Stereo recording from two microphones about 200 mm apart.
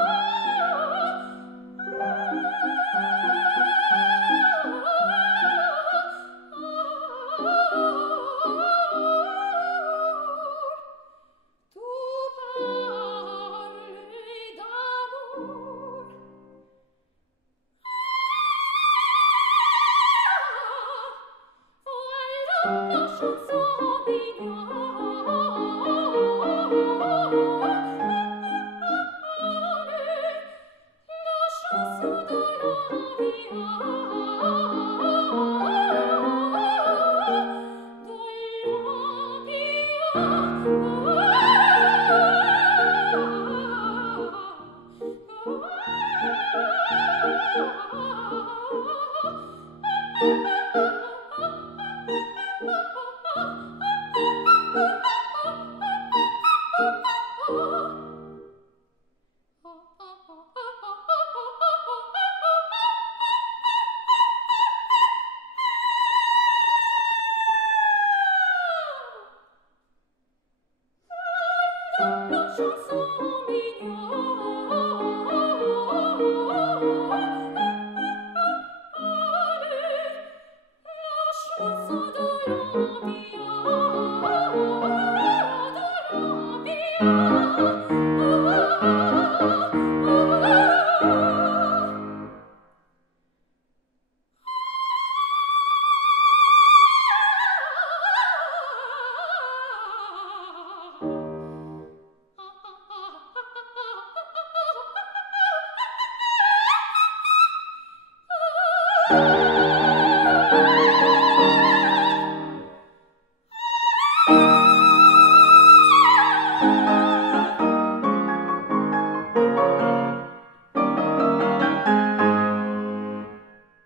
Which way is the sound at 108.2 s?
30° left (ahead or behind).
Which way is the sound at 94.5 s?
30° left (ahead or behind).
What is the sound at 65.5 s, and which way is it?
Music, 30° left (ahead or behind).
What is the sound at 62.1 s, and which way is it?
Opera, 30° left (ahead or behind).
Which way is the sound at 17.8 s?
30° left (ahead or behind).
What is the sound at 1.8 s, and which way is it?
Opera, 30° left (ahead or behind).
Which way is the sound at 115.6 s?
30° left (ahead or behind).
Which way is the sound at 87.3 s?
30° left (ahead or behind).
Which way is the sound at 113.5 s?
30° left (ahead or behind).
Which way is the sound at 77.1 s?
30° left (ahead or behind).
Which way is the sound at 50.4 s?
30° left (ahead or behind).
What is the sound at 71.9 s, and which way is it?
Music, 30° left (ahead or behind).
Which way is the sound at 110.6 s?
30° left (ahead or behind).